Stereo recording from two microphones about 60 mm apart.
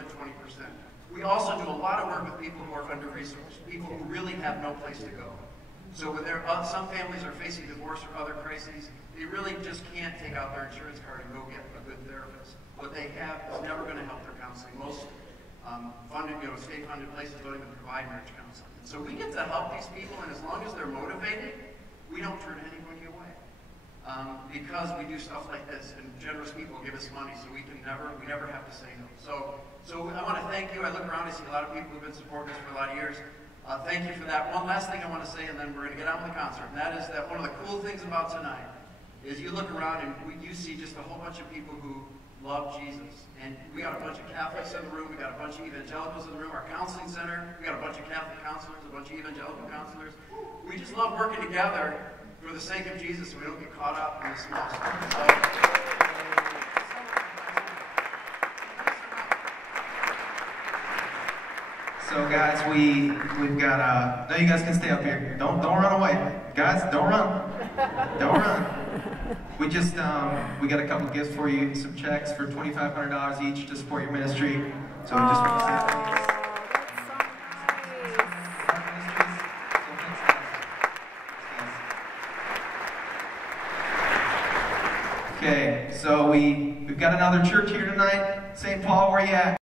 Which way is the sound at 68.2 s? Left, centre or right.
Centre.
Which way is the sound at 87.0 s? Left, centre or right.
Centre.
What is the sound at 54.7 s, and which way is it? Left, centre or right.
Speech, centre.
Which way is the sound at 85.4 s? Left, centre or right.
Centre.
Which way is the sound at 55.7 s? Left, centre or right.
Right.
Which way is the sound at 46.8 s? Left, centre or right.
Centre.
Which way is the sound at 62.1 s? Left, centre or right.
Centre.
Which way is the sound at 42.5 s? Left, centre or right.
Centre.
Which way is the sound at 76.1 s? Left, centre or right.
Right.